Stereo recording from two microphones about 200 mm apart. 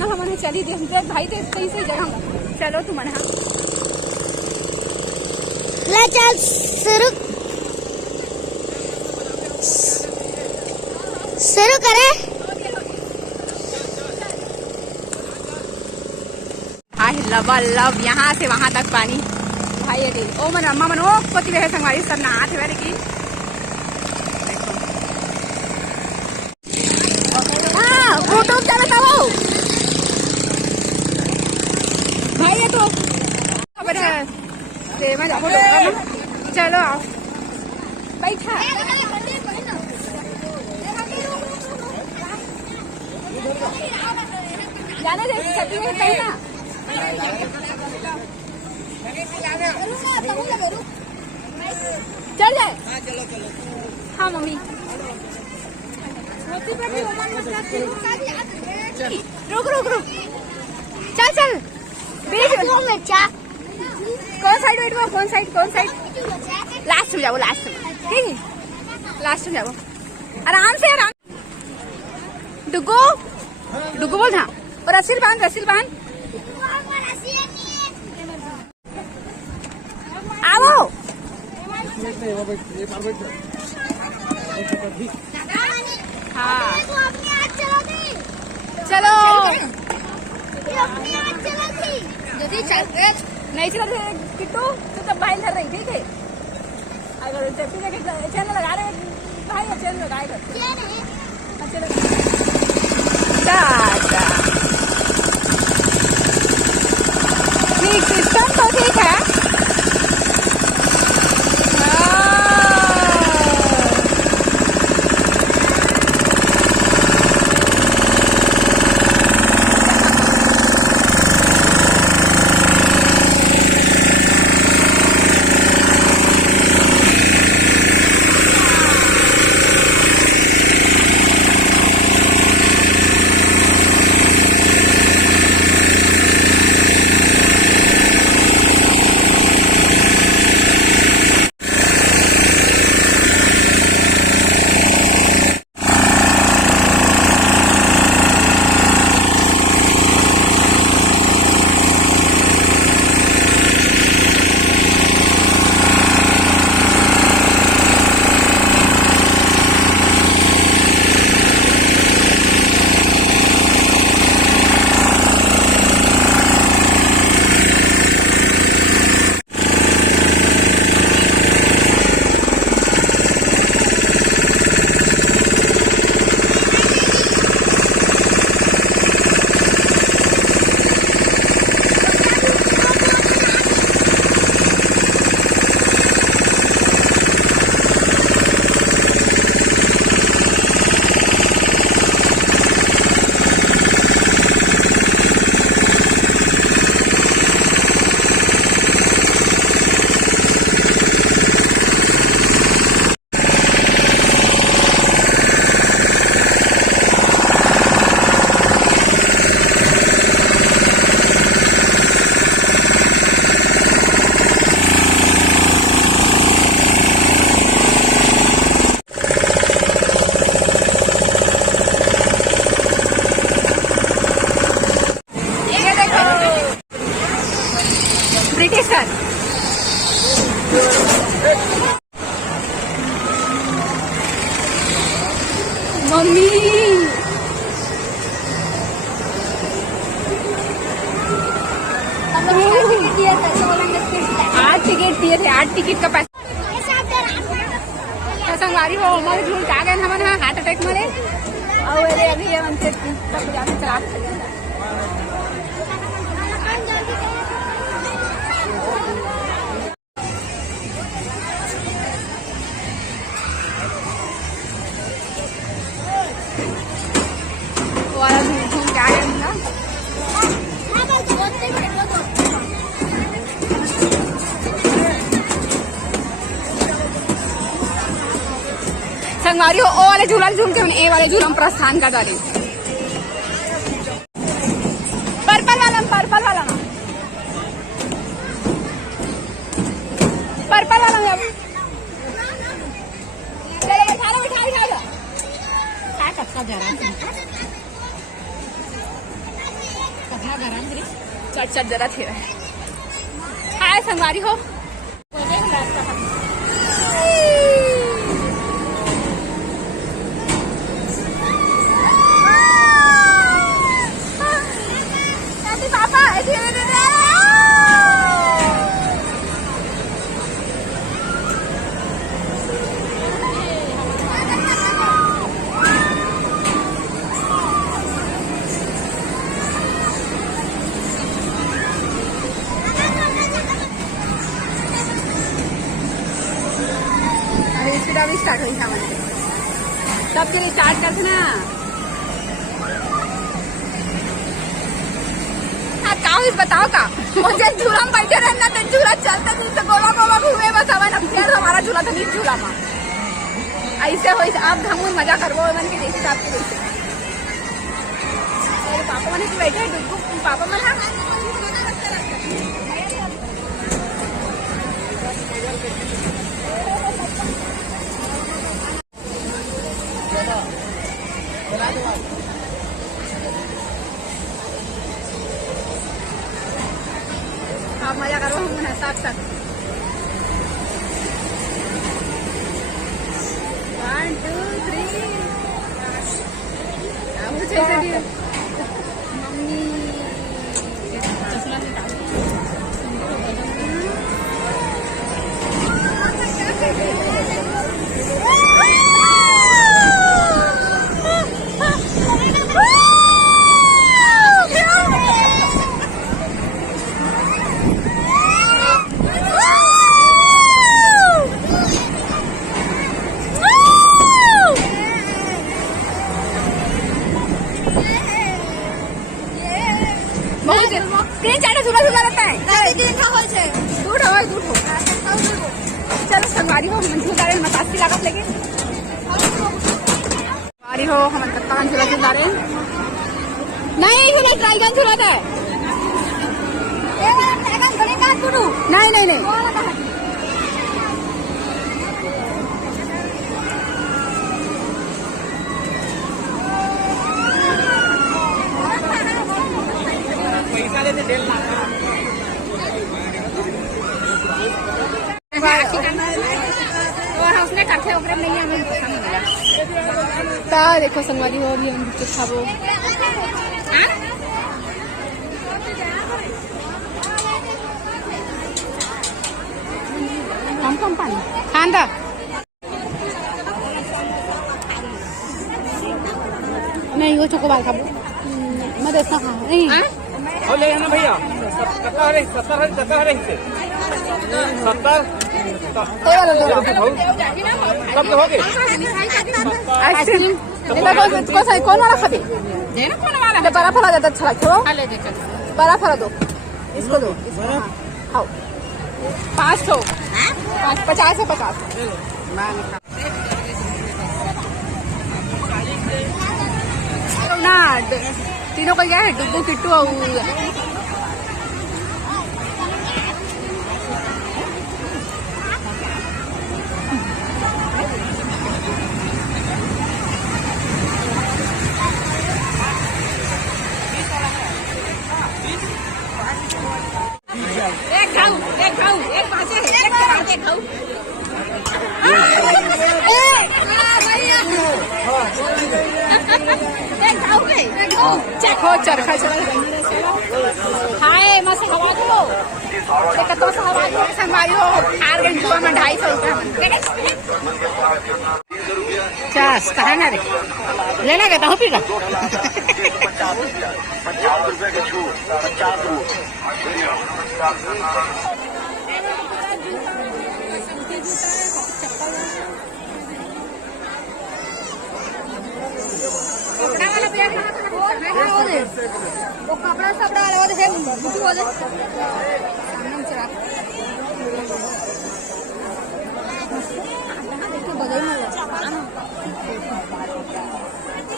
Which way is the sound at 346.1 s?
Centre (ahead or behind).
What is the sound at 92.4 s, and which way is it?
Speech, 45° left (ahead or behind).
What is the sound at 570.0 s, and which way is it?
Speech, 50° right (ahead or behind).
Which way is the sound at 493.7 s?
Centre (ahead or behind).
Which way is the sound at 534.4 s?
50° left (ahead or behind).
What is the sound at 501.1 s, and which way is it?
Speech, 15° left (ahead or behind).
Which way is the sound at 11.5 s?
Centre (ahead or behind).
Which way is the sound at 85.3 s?
50° right (ahead or behind).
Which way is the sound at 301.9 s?
10° left (ahead or behind).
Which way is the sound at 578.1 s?
35° right (ahead or behind).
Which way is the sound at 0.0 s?
15° left (ahead or behind).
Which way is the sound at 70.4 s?
10° left (ahead or behind).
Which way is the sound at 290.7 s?
10° left (ahead or behind).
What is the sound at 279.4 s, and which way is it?
A woman's voice, 5° right (ahead or behind).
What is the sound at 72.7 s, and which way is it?
A woman's voice, 5° left (ahead or behind).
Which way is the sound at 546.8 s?
35° left (ahead or behind).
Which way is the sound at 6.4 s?
30° left (ahead or behind).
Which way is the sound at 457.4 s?
50° right (ahead or behind).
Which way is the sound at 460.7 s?
15° left (ahead or behind).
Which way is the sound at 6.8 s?
10° left (ahead or behind).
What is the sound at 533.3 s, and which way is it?
Hubbub, 10° left (ahead or behind).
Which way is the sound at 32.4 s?
30° right (ahead or behind).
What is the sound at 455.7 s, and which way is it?
Chatter, 50° left (ahead or behind).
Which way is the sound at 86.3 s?
10° left (ahead or behind).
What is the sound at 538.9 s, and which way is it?
Speech, centre (ahead or behind).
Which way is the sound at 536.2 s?
55° left (ahead or behind).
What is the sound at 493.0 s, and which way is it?
Speech, 50° left (ahead or behind).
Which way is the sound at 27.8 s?
10° right (ahead or behind).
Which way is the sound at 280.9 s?
25° left (ahead or behind).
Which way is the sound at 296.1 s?
35° left (ahead or behind).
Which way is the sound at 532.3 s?
50° left (ahead or behind).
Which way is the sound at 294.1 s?
20° left (ahead or behind).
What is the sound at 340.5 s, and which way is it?
Music, 20° left (ahead or behind).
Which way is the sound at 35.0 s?
15° left (ahead or behind).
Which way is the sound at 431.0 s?
10° left (ahead or behind).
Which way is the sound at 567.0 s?
55° right (ahead or behind).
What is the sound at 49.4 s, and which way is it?
Hubbub, 55° right (ahead or behind).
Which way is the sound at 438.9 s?
15° left (ahead or behind).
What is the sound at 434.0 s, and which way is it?
Speech, 20° left (ahead or behind).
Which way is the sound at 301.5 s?
30° left (ahead or behind).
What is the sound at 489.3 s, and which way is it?
Chatter, 50° left (ahead or behind).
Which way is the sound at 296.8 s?
60° left (ahead or behind).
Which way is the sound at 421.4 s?
5° left (ahead or behind).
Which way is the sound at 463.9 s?
50° left (ahead or behind).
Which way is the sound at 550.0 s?
10° left (ahead or behind).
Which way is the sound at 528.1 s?
50° left (ahead or behind).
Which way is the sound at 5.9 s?
10° left (ahead or behind).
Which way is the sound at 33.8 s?
Centre (ahead or behind).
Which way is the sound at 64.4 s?
15° left (ahead or behind).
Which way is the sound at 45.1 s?
20° left (ahead or behind).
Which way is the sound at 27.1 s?
45° right (ahead or behind).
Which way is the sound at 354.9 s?
Centre (ahead or behind).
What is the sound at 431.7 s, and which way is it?
Speech, 20° left (ahead or behind).